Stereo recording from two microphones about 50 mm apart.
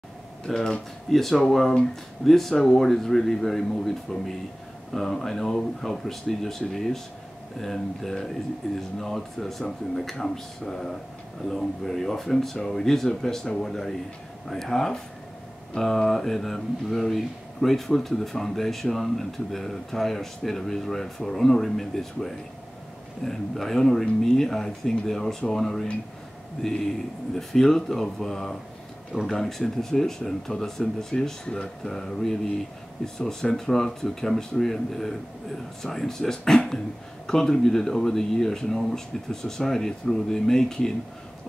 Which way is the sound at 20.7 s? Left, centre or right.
Centre.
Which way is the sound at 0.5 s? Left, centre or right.
Centre.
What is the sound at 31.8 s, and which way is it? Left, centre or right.
Speech, centre.